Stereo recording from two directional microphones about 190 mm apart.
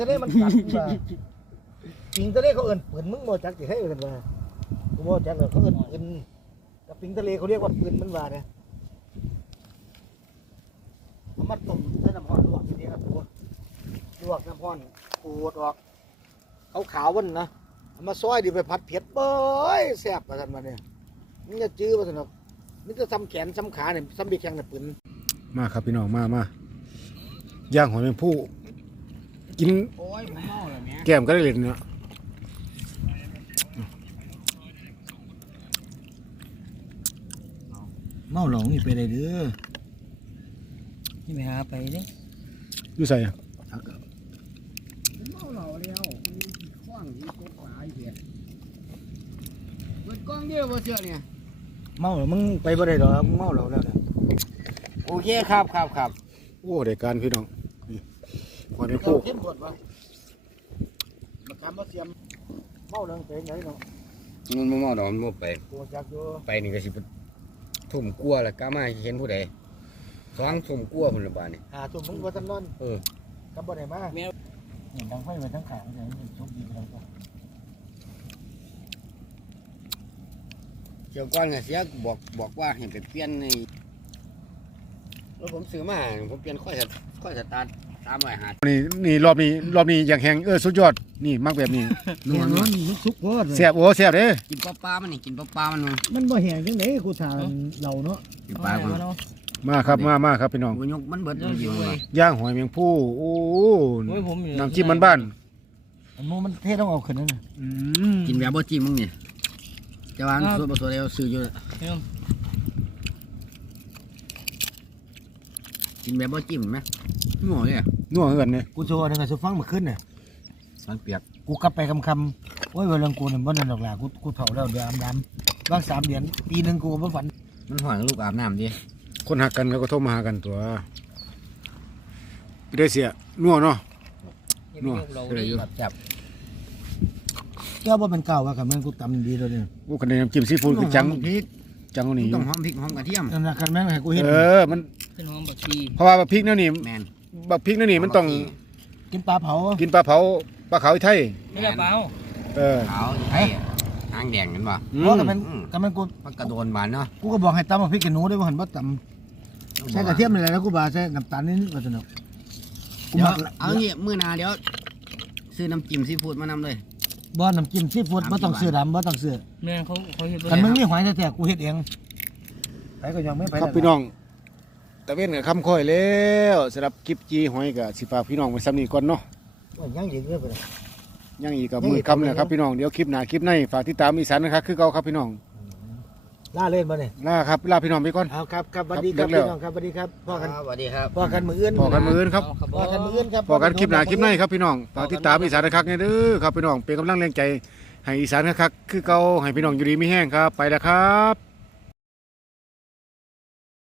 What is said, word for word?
นี่มันกัดว่าปิงทะเลเขาเอิ้นปืนมึงบ่จักสิให้เอิ้นว่ากูบ่จักเลยเขาเอิ้นปืนกับปิงทะเลเขาเรียกว่าปืนมันว่าเนี่ยเอามาต้มใส่น้ำร้อนลวกทีนี้ครับตัวลวกน้ำร้อนขูดออกขาวๆวันนะเอามาซอยดิไปผัดเผ็ดเบ้ยแซ่บว่าซั่นว่าเนี่ยมันจะจื้อว่าซั่นเนาะนี่จะซ้ำแขนซ้ำขาเนี่ยซ้ำบีแข้งน่ะปืนมาครับพี่น้องมามาย่างหอยแมงผู้กินแก้มก็ได้เลยเนี่ยเมาหลงนี่ไปเลยเด้อนี่ไปหาไปเด้ดูใส่อะเมาหลงแล้วคว้างที่โต๊ะหายเหี้ยเปิดกล้องเดียวบ่เชื่อเนี่ยเมาหรอมึงไปบ่ได้หรอกมึงเมาหลงแล้วเนี่ยโอเคครับครับครับโอ้ได้การพี่น้องหอยแมงผู้เข้มข้นวะมาทำมาเสียมเมาหลงไปไหนเนาะมันไม่เมาดอกมันไม่ไปไปนี่ก็สิทุ่มกลัวแหละก้ามาเห็นผู้ใดสองทุ่มกลัวคนละบาทนี่หาทุ่มมึงว่าตั้งนอนเออกับบ่ได้มาเห็นดังไฟไปทั้งขาเลยมันชุบดีไปทั้งตัวเกี่ยวก้อนเสียบอกบอกว่าเห็นไปเปลี่ยนในรถผมซื้อมาผมเปลี่ยนค่อยจะค่อยจะตาตามหน่อยหานี่นี่รอบนี้รอบนี้อย่างแห้งเออสุดยอดนี่มักแบบนี้นัวนัวนี่สุกโคตรแซ่บโอ้แซ่บเด้กินปลาปลามันนี่กินปลาปลามันมันบ่แห้งจังได๋กูถามเหล่าเนาะกินปลาเนาะมาครับมามาครับพี่น้องยกมันเบิดอยู่ย่างหอยแมงผู้โอ้น้ำจิ้มบ้านๆอันนู้นมันเทต้องเอาขึ้นนั่นน่ะกินแบบบ่จิ้มมึงนี่จะวางส่วนผสมแล้วซื้ออยู่กินแบบบ่จิ้มไหมนัวเลยอ่ะนัวเหมือนกันเนี่ยกูโชว์ทางการสูฟังมาขึ้นเนี่ยมันเปียกกูกลับไปคำคำโอ้ยเวลากูเนี่ยบ้านนั่นหรอกล่ะกูกูเผาแล้วเดือดอาบน้ำบางสามเดือนปีหนึ่งกูไม่ฝันมันหอยลูกอาบน้ำดิคนหักกันก็โทรมาหากันตัวไม่ได้เสียนัวเนาะนัวอะไรอยู่จับแก้วว่าเป็นเก่าว่ะกับแม่งกูตำดีเลยเนี่ยกูกันในน้ำจิ้มซีฟู้ดคือจังพริกจังนี่ต้องหอมพริกหอมกระเทียมนั่นแหละกันแม่งให้กูเห็นเออมันเพราะว่าพริกนั่นนี่บักพริกนั่นนี่มันต้องกินปลาเผากินปลาเผาปลาขาวไทยไม่ได้เผาเออขาวไทยหางแดงกันป่ะเพราะกับมันกับมันกูมันกระโดนบานเนาะกูก็บอกให้ตำบักพริกกับหนูได้ว่าหันว่าตำใช้กระเทียมอะไรแล้วกูบอกใช้น้ำตาลนิดก็สนุกเดี๋ยวเอาเงี้ยมื้อนาเดี๋ยวซื้อน้ำจิ้มซีฟู้ดมานำเลยบ่น้ำจิ้มซีฟู้ดบ่ต้องซื้อดำบ่ต้องซื้อแม่เขาเขาเฮ็ดกันมึงมีหอยแท้ๆกูเฮ็ดเองไปก็ยังไม่ไปครับพี่น้องตะเวนกับคำค่อยแล้วสำหรับคลิปจีหอยกับสิฝากพี่น้องไว้ซ้ำนี้ก่อนเนาะยังอีกเรื่อยไปยังอีกกับมือคำเลยครับพี่น้องเดี๋ยวคลิปหน้าคลิปในฝากติดตามอีสานนะครับคือเก่าครับพี่น้องล่าเล่นมาเนี่ยล่าครับล่าพี่น้องไปก่อนเอาครับครับสวัสดีครับพี่น้องครับสวัสดีครับพ่อกันสวัสดีครับพ่อกันมืออื่นพ่อกันมืออื่นครับพ่อกันมืออื่นครับพ่อกันคลิปหน้าคลิปในครับพี่น้องฝากติดตามอีสานนะครับเนี่ยเด้อครับพี่น้องเป็นกำลังแรงใจให้อีสานนะครับคือเก่าให้พี่น้องอยู่ดีไม่แห้งครับไปแล้วครับ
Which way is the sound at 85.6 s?
40° left (ahead or behind).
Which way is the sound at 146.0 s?
Centre (ahead or behind).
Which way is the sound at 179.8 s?
20° left (ahead or behind).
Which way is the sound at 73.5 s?
5° left (ahead or behind).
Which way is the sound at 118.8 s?
20° right (ahead or behind).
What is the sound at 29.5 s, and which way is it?
Speech, centre (ahead or behind).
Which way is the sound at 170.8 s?
10° right (ahead or behind).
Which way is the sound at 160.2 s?
20° right (ahead or behind).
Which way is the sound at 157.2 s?
20° right (ahead or behind).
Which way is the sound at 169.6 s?
50° left (ahead or behind).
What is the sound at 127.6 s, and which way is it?
Speech, 25° left (ahead or behind).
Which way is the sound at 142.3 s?
15° left (ahead or behind).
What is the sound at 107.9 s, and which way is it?
Speech, 5° left (ahead or behind).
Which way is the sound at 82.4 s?
50° left (ahead or behind).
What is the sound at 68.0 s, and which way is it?
Speech, 60° left (ahead or behind).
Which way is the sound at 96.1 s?
35° right (ahead or behind).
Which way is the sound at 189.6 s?
5° right (ahead or behind).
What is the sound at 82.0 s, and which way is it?
Speech, 35° left (ahead or behind).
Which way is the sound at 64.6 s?
45° left (ahead or behind).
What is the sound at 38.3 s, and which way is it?
Speech, centre (ahead or behind).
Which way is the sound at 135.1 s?
70° left (ahead or behind).